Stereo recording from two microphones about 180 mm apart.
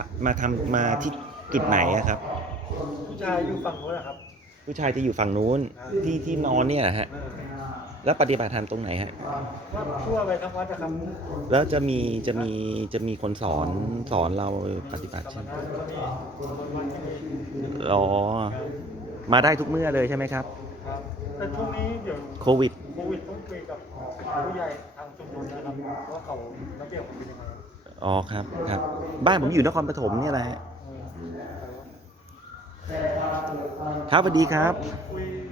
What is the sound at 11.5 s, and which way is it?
Speech, 30° right (ahead or behind).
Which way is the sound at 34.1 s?
25° right (ahead or behind).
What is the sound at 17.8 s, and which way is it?
A man's voice, 30° right (ahead or behind).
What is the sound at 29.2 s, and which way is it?
A man's voice, 20° right (ahead or behind).